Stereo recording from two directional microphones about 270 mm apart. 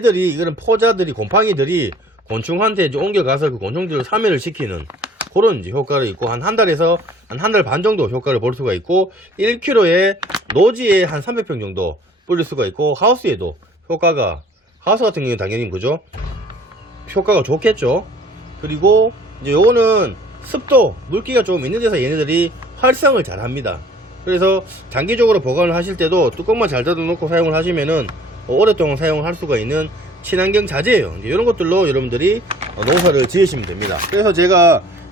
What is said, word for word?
들이 이거는 포자들이 곰팡이들이 곤충한테 이제 옮겨가서 그 곤충들을 사멸을 시키는 그런 이제 효과를 있고, 한 한 달에서 한 한 달 반 정도 효과를 볼 수가 있고, 일 킬로그램에 노지에 한 삼백 평 정도 뿌릴 수가 있고, 하우스에도 효과가, 하우스 같은 경우는 당연히 그죠? 효과가 좋겠죠. 그리고 이제 요거는 습도, 물기가 좀 있는 데서 얘네들이 활성을 잘 합니다. 그래서 장기적으로 보관을 하실 때도 뚜껑만 잘 닫아 놓고 사용을 하시면은 오랫동안 사용을 할 수가 있는 친환경 자재예요. 이제 이런 것들로 여러분들이 농사를 지으시면 됩니다. 그래서 제가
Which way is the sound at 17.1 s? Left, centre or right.
Centre.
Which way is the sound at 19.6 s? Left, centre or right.
Centre.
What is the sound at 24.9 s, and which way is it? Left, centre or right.
Speech, centre.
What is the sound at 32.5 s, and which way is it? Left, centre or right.
Speech, right.